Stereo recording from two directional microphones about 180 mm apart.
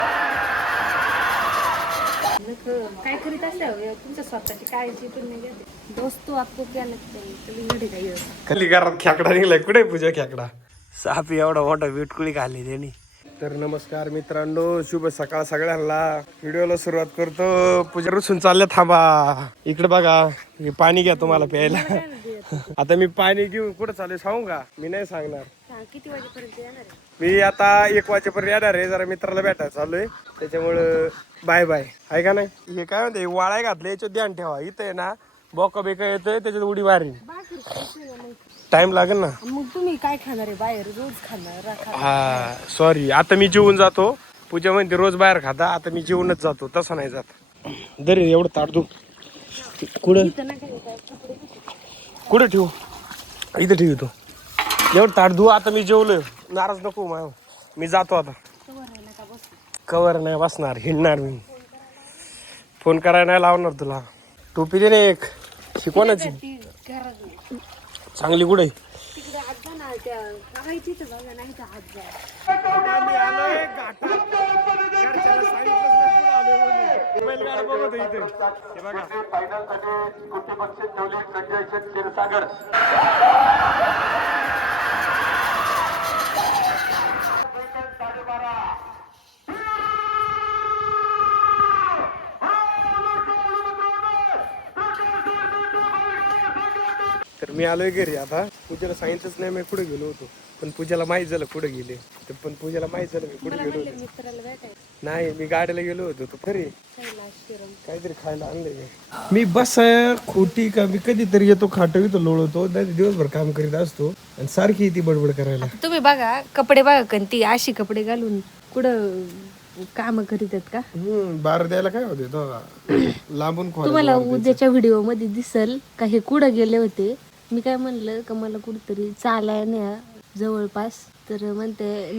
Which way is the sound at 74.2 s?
55° right (ahead or behind).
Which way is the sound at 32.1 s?
15° left (ahead or behind).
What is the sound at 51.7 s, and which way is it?
Boat, 10° left (ahead or behind).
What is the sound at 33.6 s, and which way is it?
Speech, 15° right (ahead or behind).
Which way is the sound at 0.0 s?
Centre (ahead or behind).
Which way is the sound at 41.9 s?
Centre (ahead or behind).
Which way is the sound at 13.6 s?
25° left (ahead or behind).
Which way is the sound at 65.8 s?
30° right (ahead or behind).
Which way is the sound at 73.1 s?
20° left (ahead or behind).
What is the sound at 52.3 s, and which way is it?
Speech, 35° right (ahead or behind).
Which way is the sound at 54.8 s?
20° right (ahead or behind).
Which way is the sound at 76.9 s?
55° right (ahead or behind).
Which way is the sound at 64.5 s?
20° right (ahead or behind).